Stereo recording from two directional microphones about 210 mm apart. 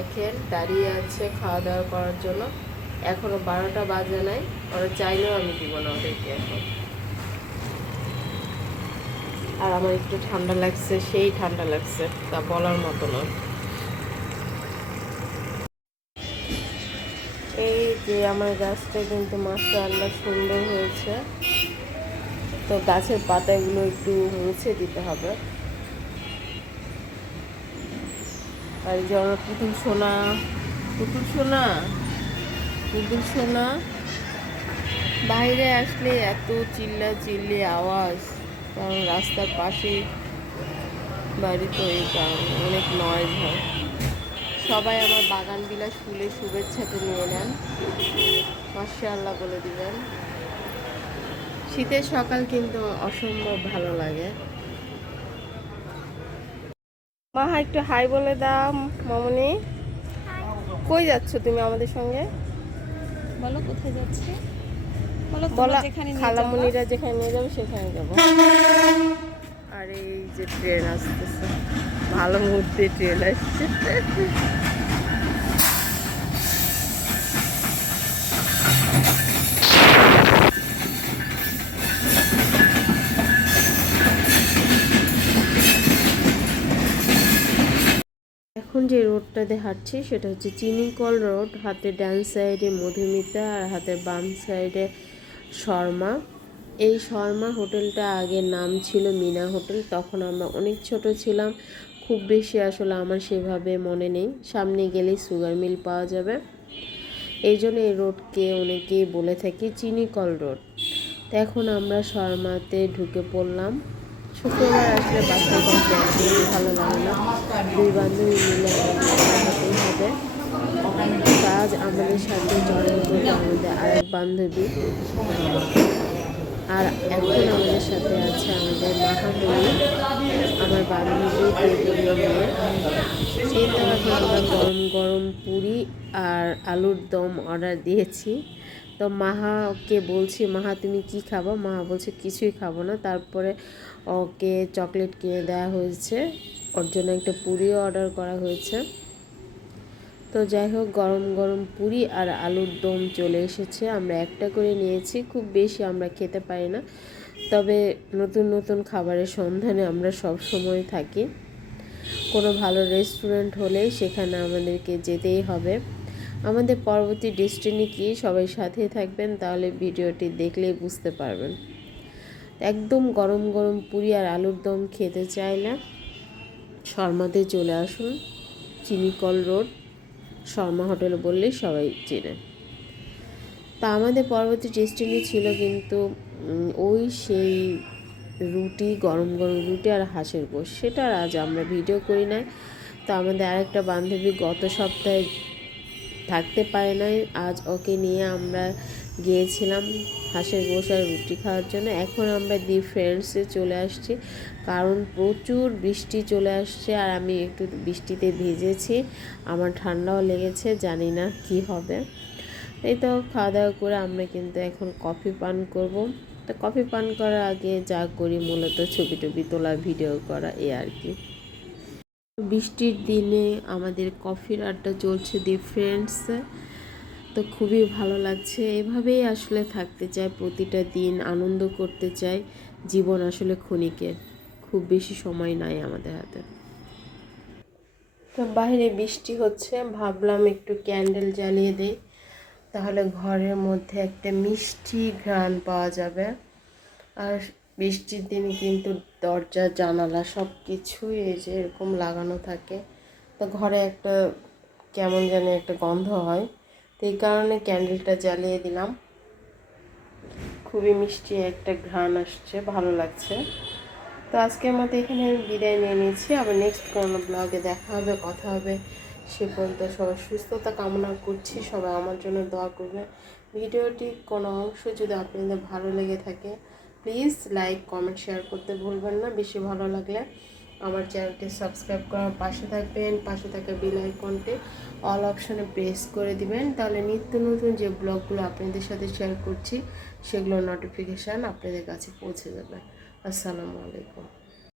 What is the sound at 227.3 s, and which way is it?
Speech, 5° left (ahead or behind).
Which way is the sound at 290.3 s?
15° right (ahead or behind).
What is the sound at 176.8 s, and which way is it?
A woman's voice, 5° left (ahead or behind).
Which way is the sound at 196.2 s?
Centre (ahead or behind).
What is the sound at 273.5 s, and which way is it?
A woman's voice, 15° right (ahead or behind).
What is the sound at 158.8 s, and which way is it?
A woman's voice, centre (ahead or behind).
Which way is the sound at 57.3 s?
10° right (ahead or behind).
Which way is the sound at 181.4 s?
Centre (ahead or behind).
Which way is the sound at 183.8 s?
Centre (ahead or behind).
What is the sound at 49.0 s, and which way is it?
A woman's voice, centre (ahead or behind).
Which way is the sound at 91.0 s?
Centre (ahead or behind).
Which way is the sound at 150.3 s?
Centre (ahead or behind).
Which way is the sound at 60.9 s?
15° right (ahead or behind).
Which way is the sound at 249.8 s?
20° right (ahead or behind).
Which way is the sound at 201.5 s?
Centre (ahead or behind).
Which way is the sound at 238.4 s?
5° left (ahead or behind).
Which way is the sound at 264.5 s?
5° right (ahead or behind).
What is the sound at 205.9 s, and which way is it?
Speech, centre (ahead or behind).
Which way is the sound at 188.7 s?
Centre (ahead or behind).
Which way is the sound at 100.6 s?
Centre (ahead or behind).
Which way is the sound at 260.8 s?
5° right (ahead or behind).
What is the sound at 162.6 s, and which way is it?
A woman's voice, centre (ahead or behind).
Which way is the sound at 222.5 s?
10° left (ahead or behind).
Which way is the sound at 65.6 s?
15° right (ahead or behind).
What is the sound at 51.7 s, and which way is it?
A woman's voice, centre (ahead or behind).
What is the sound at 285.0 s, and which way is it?
A woman's voice, 15° right (ahead or behind).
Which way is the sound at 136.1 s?
Centre (ahead or behind).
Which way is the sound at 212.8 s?
Centre (ahead or behind).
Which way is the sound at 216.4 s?
5° left (ahead or behind).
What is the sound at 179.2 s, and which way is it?
A woman's voice, 5° right (ahead or behind).